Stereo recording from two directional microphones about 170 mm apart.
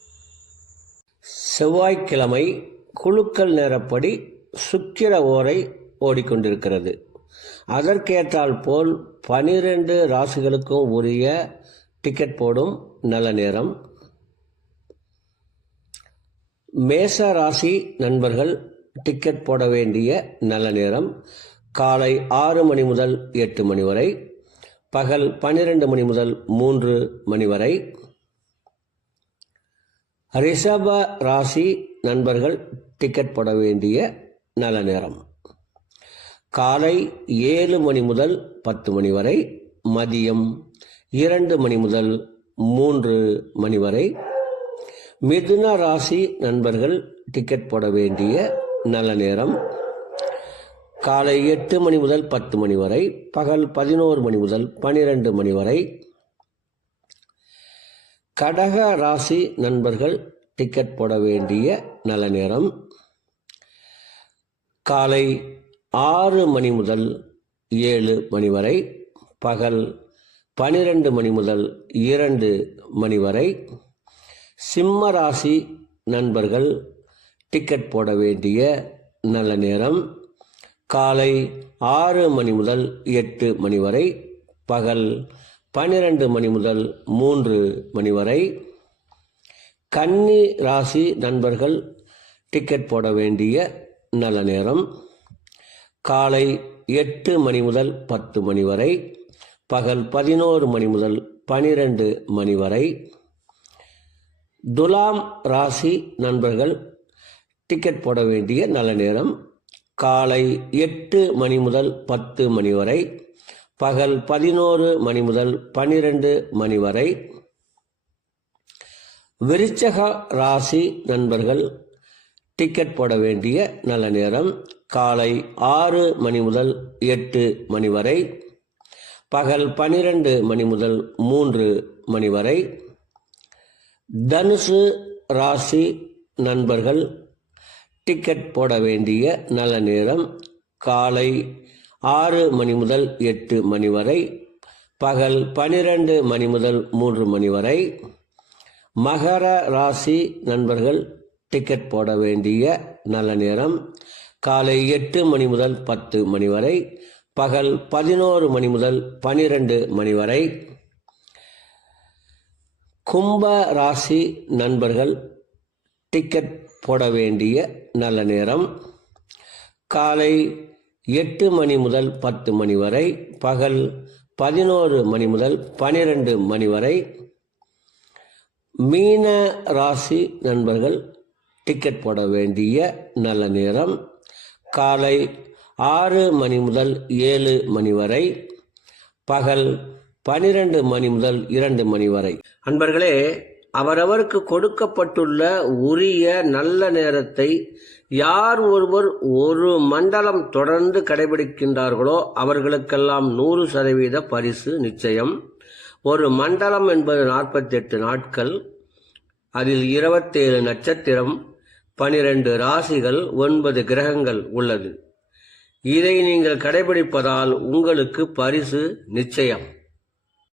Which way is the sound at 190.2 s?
45° right (ahead or behind).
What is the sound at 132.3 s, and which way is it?
A man's voice, 45° right (ahead or behind).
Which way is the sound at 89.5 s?
40° right (ahead or behind).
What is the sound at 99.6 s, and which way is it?
A man's voice, 45° right (ahead or behind).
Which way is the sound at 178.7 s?
40° right (ahead or behind).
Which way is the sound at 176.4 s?
45° right (ahead or behind).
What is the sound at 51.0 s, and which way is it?
A man's voice, 40° right (ahead or behind).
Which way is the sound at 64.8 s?
45° right (ahead or behind).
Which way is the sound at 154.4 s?
45° right (ahead or behind).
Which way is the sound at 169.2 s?
45° right (ahead or behind).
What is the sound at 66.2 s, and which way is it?
Speech, 45° right (ahead or behind).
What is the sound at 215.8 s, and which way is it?
Speech, 10° left (ahead or behind).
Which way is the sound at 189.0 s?
45° right (ahead or behind).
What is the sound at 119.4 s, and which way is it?
A man's voice, 45° right (ahead or behind).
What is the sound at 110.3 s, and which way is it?
A man's voice, 45° right (ahead or behind).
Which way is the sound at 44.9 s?
40° right (ahead or behind).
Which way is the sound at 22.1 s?
40° right (ahead or behind).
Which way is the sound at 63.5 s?
40° right (ahead or behind).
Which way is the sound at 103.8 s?
45° right (ahead or behind).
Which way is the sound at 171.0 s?
45° right (ahead or behind).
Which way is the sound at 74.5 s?
40° right (ahead or behind).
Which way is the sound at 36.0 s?
40° right (ahead or behind).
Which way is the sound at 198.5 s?
10° left (ahead or behind).